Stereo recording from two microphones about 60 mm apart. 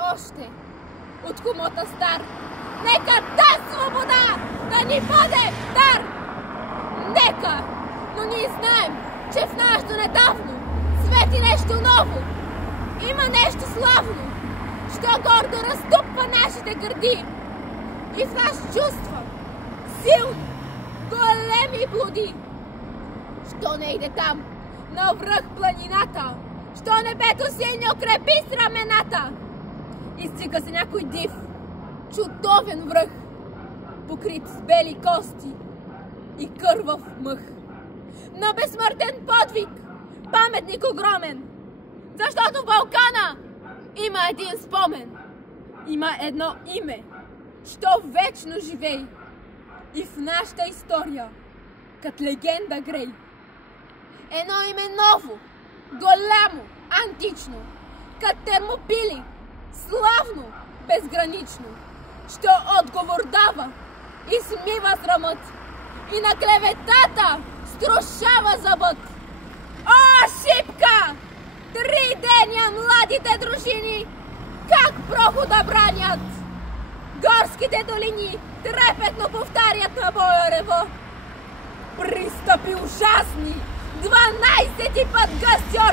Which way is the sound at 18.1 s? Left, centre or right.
Right.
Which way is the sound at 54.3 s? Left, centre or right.
Right.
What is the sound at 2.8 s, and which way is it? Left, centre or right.
Speech, right.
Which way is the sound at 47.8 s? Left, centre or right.
Right.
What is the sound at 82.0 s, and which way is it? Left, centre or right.
A woman's voice, right.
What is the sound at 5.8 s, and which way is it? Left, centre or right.
Speech, right.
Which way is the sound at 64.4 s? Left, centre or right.
Right.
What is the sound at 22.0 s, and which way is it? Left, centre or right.
Speech, right.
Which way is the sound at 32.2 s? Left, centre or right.
Right.